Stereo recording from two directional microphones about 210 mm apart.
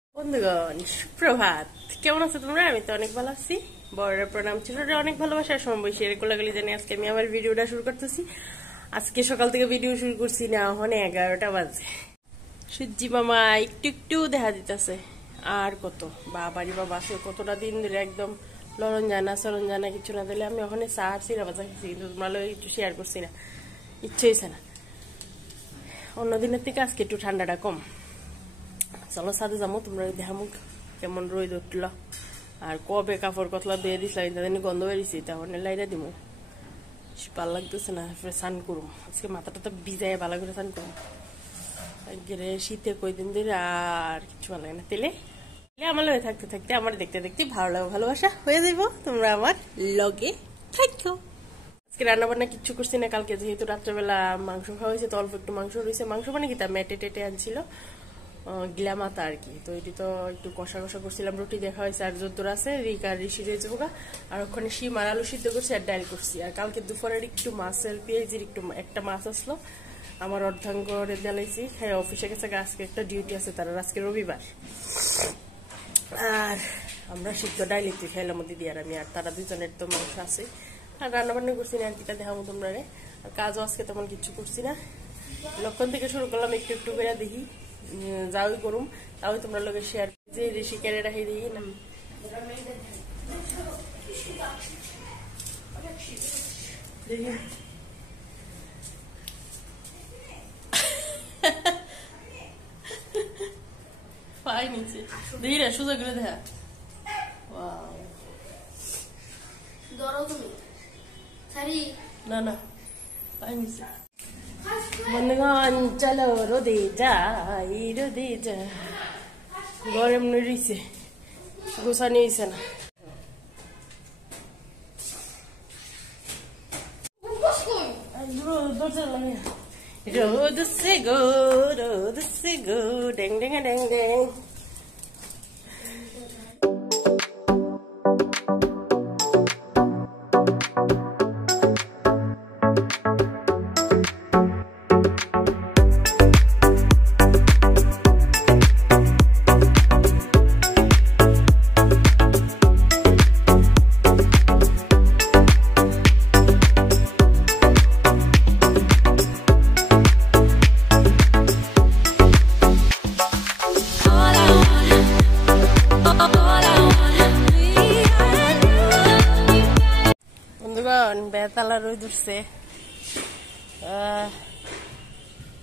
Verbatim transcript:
বন্ধুগণ সুপ্রভাত, কেমন আছো তোমরা? আমি তো অনেক ভালো আছি। বড়রা প্রণাম, ছোটরা অনেক ভালোবাসা, সমবয়সী এর কোলাগুলি জানি। আজকে আমি আমার ভিডিওটা শুরু করতেছি। আজকে সকাল থেকে ভিডিও শুরু করছি না, ওখানে এগারোটা বাজে। সূর্যি মামা একটু একটু দেখা দিতেছে। আর কত বাবারি বাবা আছে, কতটা দিন ধরে একদম লরণ জানা সরণ জানা কিছু না দিলে। আমি ওখানে চা আর সিরা বাজা খেয়েছি, কিন্তু তোমরা একটু শেয়ার করছি না, ইচ্ছে হয়েছে না। অন্যদিনের থেকে আজকে একটু ঠান্ডাটা কম। চলো সাথে যাবো, তোমরা দেখামো কেমন রোদ উঠল। আর কবে কাপড় কতলা দিয়ে দিছিলাম, তাদের গন্ধ বেরিয়েছি, তখন লাইটা দিব। ভাল লাগতেছে না, স্নান করুম আজকে, মাথাটা তো ভিজাই ভালো করে স্নান করুম। গেলে শীতে কয়দিন ধরে আর কিছু ভালো লাগে না। তেলে আমার লগে থাকতে থাকতে আমার দেখতে দেখতে ভালো লাগে, ভালোবাসা হয়ে যাইব। তোমরা আমার লগে থাকো। আজকে রান্না বান্না কিচ্ছু করছি না, কালকে যেহেতু রাত্রেবেলা মাংস খাওয়া হয়েছে, তো অল্প একটু মাংস রয়েছে। মাংস মানে কি তা মেটে টেটে আনছিল, গিলা মাথা আর কি। তো এটি তো একটু কষা কষা করছিলাম, রুটি দেখা হয়েছে। আর যদ্দুর আছে রিক আর ঋষি রয়েছে বোকা। আর ওখানে শিম আর আলু সিদ্ধ করছি আর ডাল করছি। আর কালকে দুপুরের একটু মাছের পেঁয়াজির একটু একটা মাছ আসলো, আমার অর্ধাঙ্গ জ্বালাইছি। হ্যাঁ, অফিসে গেছে, আজকে একটা ডিউটি আছে তার, আজকে রবিবার। আর আমরা সিদ্ধ ডাইল একটু খাইলাম দিদি আর আমি। আর তারা দুজনের তো মাংস আছে। আর রান্না বান্না করছি না, আন্টিটা দেখাবো তোমরা। আর কাজও আজকে তেমন কিছু করছি না, লক্ষণ থেকে শুরু করলাম একটু একটু করে দেখি যাওই করুম, তাও তোমরা লোকে শেয়ার যে ঋষি কেড়ে রাখি দিই না। পাই নিচে দেখি রে, সোজা করে দেখা। না না পাই নিচে। বন্ধুগণ চলো রোদে যাই, রোদে যা। গরম নড়িছে, গোছানি হয়েছে না। রোদ সে গো, রোদ সে গো, ডেং ডেং ডেং ডেং। বেতালা রোদ উঠছে,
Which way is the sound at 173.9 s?
5° right (ahead or behind).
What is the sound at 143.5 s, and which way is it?
Music, 10° left (ahead or behind).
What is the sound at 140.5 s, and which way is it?
Music, 5° right (ahead or behind).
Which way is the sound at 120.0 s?
10° right (ahead or behind).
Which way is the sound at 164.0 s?
Centre (ahead or behind).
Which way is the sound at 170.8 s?
15° right (ahead or behind).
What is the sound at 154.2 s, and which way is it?
Music, centre (ahead or behind).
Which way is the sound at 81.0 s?
5° right (ahead or behind).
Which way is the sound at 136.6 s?
10° left (ahead or behind).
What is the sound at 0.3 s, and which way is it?
A woman's voice, 10° right (ahead or behind).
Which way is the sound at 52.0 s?
5° right (ahead or behind).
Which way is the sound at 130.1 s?
5° right (ahead or behind).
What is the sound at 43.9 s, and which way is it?
A woman's voice, 5° right (ahead or behind).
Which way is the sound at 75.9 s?
10° right (ahead or behind).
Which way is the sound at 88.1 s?
10° right (ahead or behind).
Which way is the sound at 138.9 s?
10° left (ahead or behind).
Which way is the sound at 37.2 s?
Centre (ahead or behind).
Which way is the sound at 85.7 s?
10° right (ahead or behind).